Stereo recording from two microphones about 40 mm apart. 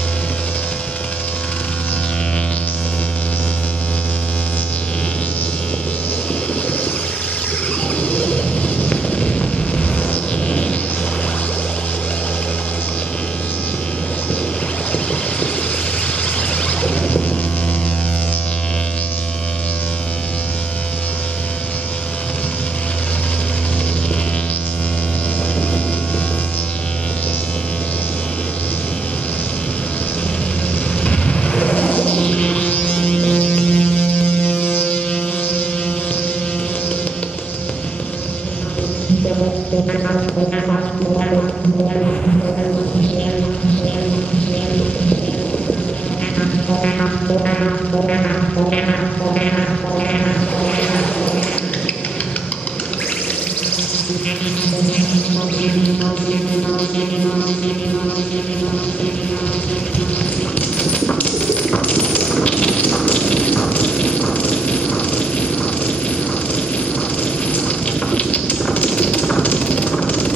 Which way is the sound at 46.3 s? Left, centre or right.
Left.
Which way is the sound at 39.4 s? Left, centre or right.
Left.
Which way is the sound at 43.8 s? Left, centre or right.
Left.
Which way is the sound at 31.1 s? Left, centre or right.
Left.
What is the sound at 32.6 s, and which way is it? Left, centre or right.
Music, left.